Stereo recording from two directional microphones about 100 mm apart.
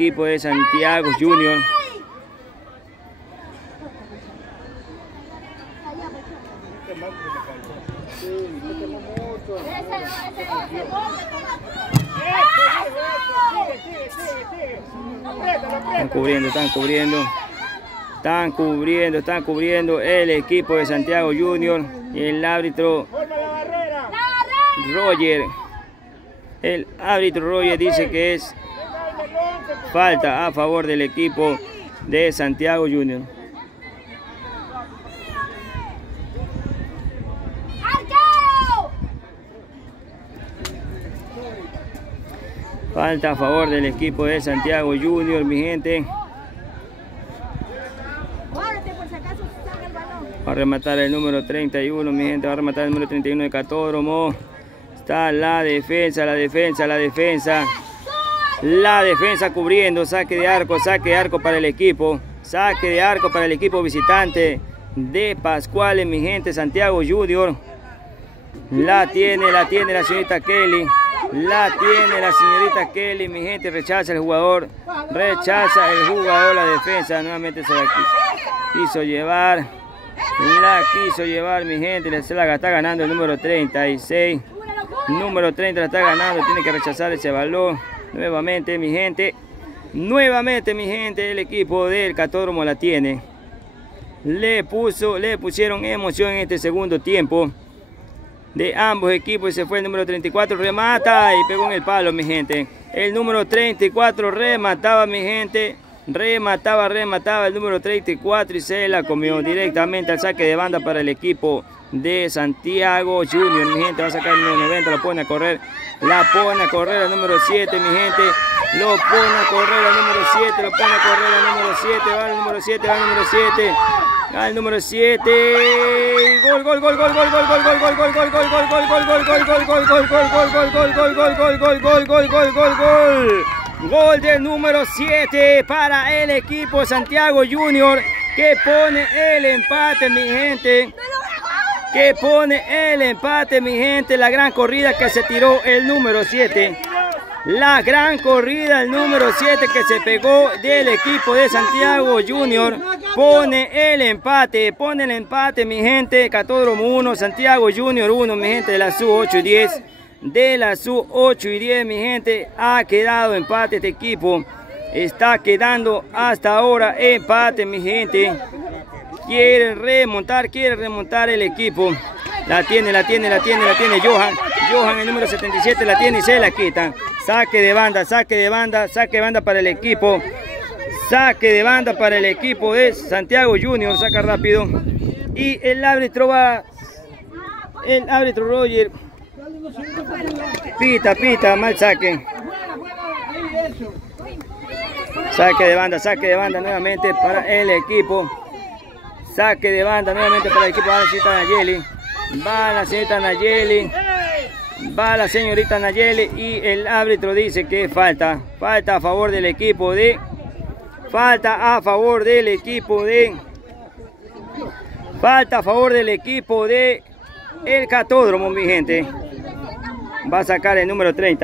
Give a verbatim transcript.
Equipo de Santiago Junior. Están cubriendo, están cubriendo. Están cubriendo, están cubriendo el equipo de Santiago Junior. Y el árbitro Roger. El árbitro Roger dice que es falta a favor del equipo de Santiago Junior. Falta a favor del equipo de Santiago Junior, mi gente. Va a rematar el número treinta y uno, mi gente. Va a rematar el número treinta y uno de Catódromo. Está la defensa, la defensa, la defensa. La defensa cubriendo. Saque de arco, saque de arco para el equipo. Saque de arco para el equipo visitante de Pascuales, mi gente. Santiago Junior. La tiene, la tiene la señorita Kelly. La tiene la señorita Kelly, mi gente. Rechaza el jugador. Rechaza el jugador la defensa. Nuevamente se la quiso, quiso llevar. La quiso llevar, mi gente. Se la está ganando el número treinta y seis. Número treinta la está ganando. Tiene que rechazar ese balón. Nuevamente, mi gente. Nuevamente, mi gente. El equipo del Catódromo la tiene. Le puso, le pusieron emoción en este segundo tiempo de ambos equipos. Se fue el número treinta y cuatro, remata y pegó en el palo, mi gente. El número treinta y cuatro remataba, mi gente. Remataba, remataba el número treinta y cuatro y se la comió directamente al saque de banda para el equipo de Santiago Junior, mi gente. Va a sacar el número noventa, lo pone a correr. La pone a correr al número siete, mi gente. Lo pone a correr al número siete, lo pone a correr al número siete. Va al número siete, va al número siete. Al número siete. Gol, gol, gol, gol, gol, gol, gol, gol, gol, gol, gol, gol, gol, gol, gol, gol, gol, gol, gol, gol, gol, gol, gol, gol, gol, gol, gol, gol, gol, gol, gol. Gol del número siete para el equipo Santiago Junior, que pone el empate, mi gente. Que pone el empate, mi gente. La gran corrida que se tiró el número siete. La gran corrida, el número siete que se pegó del equipo de Santiago Junior. Pone el empate, pone el empate, mi gente. Catódromo uno, Santiago Junior uno, mi gente, de la sub ocho y diez. De la sub ocho y diez, mi gente. Ha quedado empate este equipo. Está quedando hasta ahora empate, mi gente. Quiere remontar, quiere remontar el equipo. La tiene, la tiene, la tiene, la tiene Johan. Johan, el número setenta y siete, la tiene y se la quitan. Saque de banda, saque de banda, saque de banda para el equipo. Saque de banda para el equipo de Santiago Junior. Saca rápido. Y el árbitro va. El árbitro Roger. Pita, pita, mal saque. Saque de banda, saque de banda nuevamente para el equipo. Saque de banda nuevamente para el equipo. Va la señorita Nayeli. Va la señorita Nayeli. Va la señorita Nayeli. Y el árbitro dice que falta. Falta a favor del equipo de. Falta a favor del equipo de. Falta a favor del equipo de el Catódromo, mi gente. Va a sacar el número treinta.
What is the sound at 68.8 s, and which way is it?
Speech, 10° left (ahead or behind).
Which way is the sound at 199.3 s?
25° left (ahead or behind).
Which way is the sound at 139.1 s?
25° left (ahead or behind).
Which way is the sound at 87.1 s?
20° left (ahead or behind).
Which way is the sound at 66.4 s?
5° left (ahead or behind).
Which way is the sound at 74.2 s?
20° left (ahead or behind).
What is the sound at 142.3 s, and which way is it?
Speech, 15° left (ahead or behind).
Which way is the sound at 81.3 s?
25° left (ahead or behind).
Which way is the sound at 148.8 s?
15° left (ahead or behind).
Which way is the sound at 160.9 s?
25° left (ahead or behind).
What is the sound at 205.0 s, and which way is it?
Speech, 25° left (ahead or behind).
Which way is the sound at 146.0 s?
35° left (ahead or behind).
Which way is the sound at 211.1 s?
15° left (ahead or behind).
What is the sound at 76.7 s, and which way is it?
Speech, 25° left (ahead or behind).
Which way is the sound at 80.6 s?
15° left (ahead or behind).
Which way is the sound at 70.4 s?
20° left (ahead or behind).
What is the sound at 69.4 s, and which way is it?
Speech, 10° left (ahead or behind).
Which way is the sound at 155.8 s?
15° left (ahead or behind).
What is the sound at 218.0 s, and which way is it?
Speech, 10° left (ahead or behind).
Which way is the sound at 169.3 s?
20° left (ahead or behind).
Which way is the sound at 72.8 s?
20° left (ahead or behind).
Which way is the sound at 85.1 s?
20° left (ahead or behind).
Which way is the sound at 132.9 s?
Centre (ahead or behind).